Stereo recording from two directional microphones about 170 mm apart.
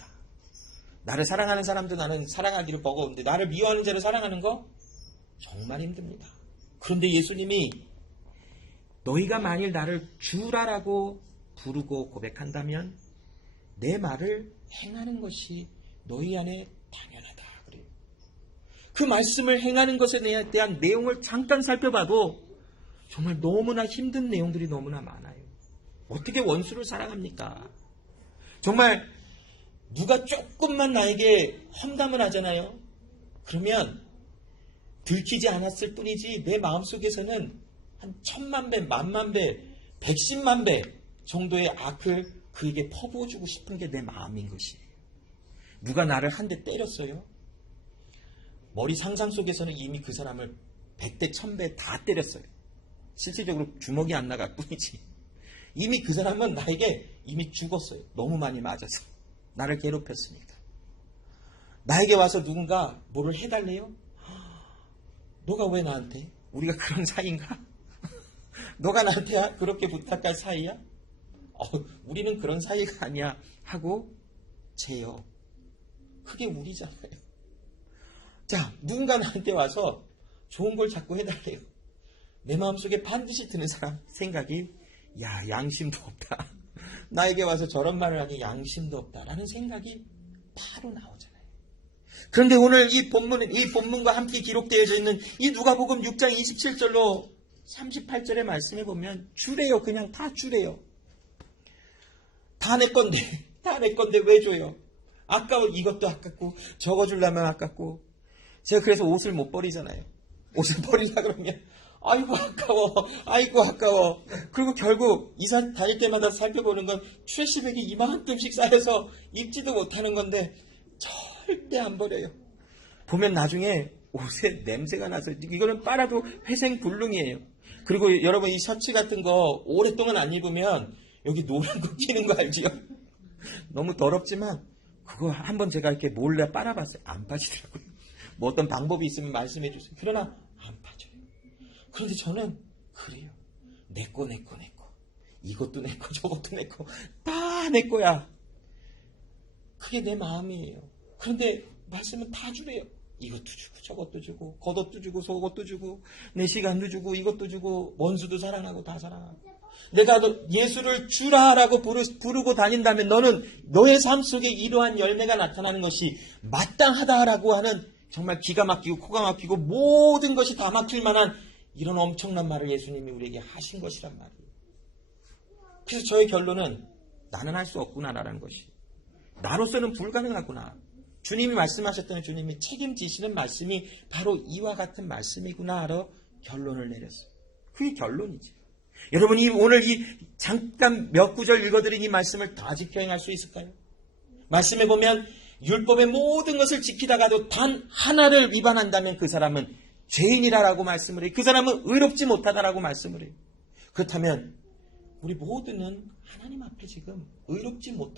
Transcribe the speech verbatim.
없다. 나를 사랑하는 사람도 나는 사랑하기를 버거운데 나를 미워하는 자를 사랑하는 거 정말 힘듭니다. 그런데 예수님이 너희가 만일 나를 주라라고 부르고 고백한다면 내 말을 행하는 것이 너희 안에 당연하다. 그래요. 그 말씀을 행하는 것에 대한 내용을 잠깐 살펴봐도 정말 너무나 힘든 내용들이 너무나 많아요. 어떻게 원수를 사랑합니까? 정말 누가 조금만 나에게 험담을 하잖아요. 그러면 들키지 않았을 뿐이지 내 마음속에서는 한 천만 배, 만만 배, 백십만 배 정도의 악을 그에게 퍼부어주고 싶은 게 내 마음인 것이에요. 누가 나를 한 대 때렸어요. 머리 상상 속에서는 이미 그 사람을 백 대, 천 배 다 때렸어요. 실질적으로 주먹이 안 나갈 뿐이지. 이미 그 사람은 나에게 이미 죽었어요. 너무 많이 맞아서. 나를 괴롭혔으니까. 나에게 와서 누군가 뭐를 해달래요? 너가 왜 나한테? 우리가 그런 사이인가? 너가 나한테 그렇게 부탁할 사이야? 어, 우리는 그런 사이가 아니야 하고 제요. 그게 우리잖아요. 자, 누군가 나한테 와서 좋은 걸 자꾸 해달래요. 내 마음속에 반드시 드는 사람 생각이 야, 양심도 없다. 나에게 와서 저런 말을 하니 양심도 없다라는 생각이 바로 나오잖아요. 그런데 오늘 이 본문은 이 본문과 함께 기록되어져 있는 이 누가복음 육 장 이십칠 절로 삼십팔 절의 말씀에 보면 주래요. 그냥 다 주래요. 다 내 건데 다 내 건데 왜 줘요? 아까워. 이것도 아깝고 저거 주려면 아깝고. 제가 그래서 옷을 못 버리잖아요. 옷을 버리려 그러면 아이고 아까워. 아이고 아까워. 그리고 결국 이사 다닐 때마다 살펴보는 건 트래시백이 이만큼씩 쌓여서 입지도 못하는 건데 절대 안 버려요. 보면 나중에 옷에 냄새가 나서 이거는 빨아도 회생불능이에요. 그리고 여러분 이 셔츠 같은 거 오랫동안 안 입으면 여기 노란 거 끼는 거 알지요? 너무 더럽지만 그거 한번 제가 이렇게 몰래 빨아봤어요. 안 빠지더라고요. 뭐 어떤 방법이 있으면 말씀해 주세요. 그러나 안 빠져요. 그런데 저는 그래요. 내 거 내 거 내 거. 이것도 내 거 저것도 내 거. 다 내 거야. 그게 내 마음이에요. 그런데 말씀은 다 주래요. 이것도 주고 저것도 주고 겉옷도 주고 속옷도 주고 내 시간도 주고 이것도 주고 원수도 사랑하고 다 사랑하고. 내가 예수를 주라라고 부르고 다닌다면 너는 너의 삶 속에 이러한 열매가 나타나는 것이 마땅하다라고 하는 정말 기가 막히고 코가 막히고 모든 것이 다 막힐 만한 이런 엄청난 말을 예수님이 우리에게 하신 것이란 말이에요. 그래서 저의 결론은 나는 할 수 없구나라는 것이. 나로서는 불가능하구나. 주님이 말씀하셨던 주님이 책임지시는 말씀이 바로 이와 같은 말씀이구나 하러 결론을 내렸어요. 그게 결론이지. 여러분이 오늘 이 잠깐 몇 구절 읽어드린 이 말씀을 다 지켜 행할 수 있을까요? 말씀에 보면 율법의 모든 것을 지키다가도 단 하나를 위반한다면 그 사람은 죄인이라고 말씀을 해요. 그 사람은 의롭지 못하다라고 말씀을 해요. 그렇다면 우리 모두는 하나님 앞에 지금 의롭지 못한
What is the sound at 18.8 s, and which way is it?
A man's voice, 35° right (ahead or behind).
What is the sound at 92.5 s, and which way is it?
A man's voice, 20° right (ahead or behind).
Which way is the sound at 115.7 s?
30° right (ahead or behind).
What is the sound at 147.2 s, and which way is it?
Speech, centre (ahead or behind).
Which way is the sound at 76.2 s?
30° right (ahead or behind).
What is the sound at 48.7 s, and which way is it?
A man's voice, 30° right (ahead or behind).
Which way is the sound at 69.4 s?
35° right (ahead or behind).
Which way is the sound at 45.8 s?
10° right (ahead or behind).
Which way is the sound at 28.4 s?
10° right (ahead or behind).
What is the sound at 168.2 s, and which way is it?
A man's voice, 10° right (ahead or behind).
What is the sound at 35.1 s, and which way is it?
Speech, 40° right (ahead or behind).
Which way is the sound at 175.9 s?
35° right (ahead or behind).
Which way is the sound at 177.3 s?
15° right (ahead or behind).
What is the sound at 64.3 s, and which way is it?
Gasp, 40° right (ahead or behind).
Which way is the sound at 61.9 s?
15° right (ahead or behind).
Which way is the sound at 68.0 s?
10° right (ahead or behind).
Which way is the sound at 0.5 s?
25° right (ahead or behind).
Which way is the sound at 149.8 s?
30° right (ahead or behind).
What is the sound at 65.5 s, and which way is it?
A man's voice, 40° right (ahead or behind).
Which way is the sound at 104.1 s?
45° right (ahead or behind).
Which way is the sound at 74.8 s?
25° right (ahead or behind).